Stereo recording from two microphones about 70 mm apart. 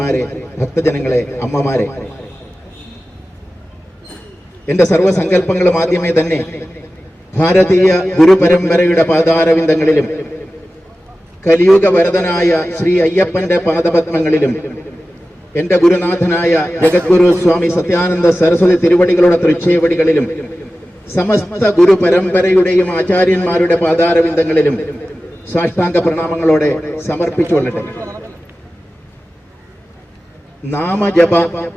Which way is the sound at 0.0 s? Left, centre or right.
Left.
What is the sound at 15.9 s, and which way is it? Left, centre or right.
A man's voice, left.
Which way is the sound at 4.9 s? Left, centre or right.
Left.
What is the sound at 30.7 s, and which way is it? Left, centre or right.
A man's voice, left.